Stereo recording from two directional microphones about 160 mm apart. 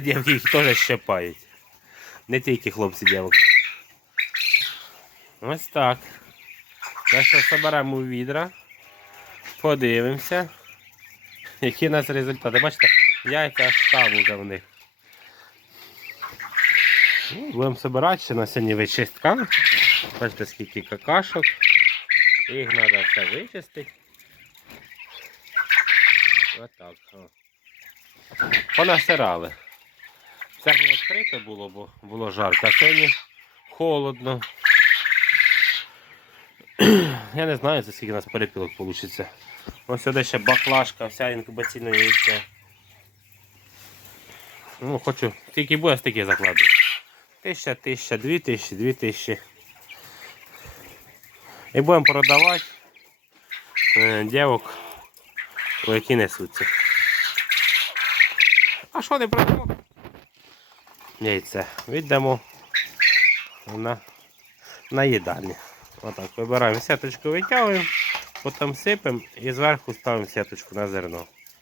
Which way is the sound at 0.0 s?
Centre (ahead or behind).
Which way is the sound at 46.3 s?
Centre (ahead or behind).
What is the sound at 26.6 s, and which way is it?
Speech, 5° left (ahead or behind).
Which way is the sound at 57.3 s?
90° right.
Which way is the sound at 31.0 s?
Centre (ahead or behind).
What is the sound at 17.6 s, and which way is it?
Speech, 20° right (ahead or behind).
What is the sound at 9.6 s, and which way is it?
Speech, centre (ahead or behind).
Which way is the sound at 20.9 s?
10° left (ahead or behind).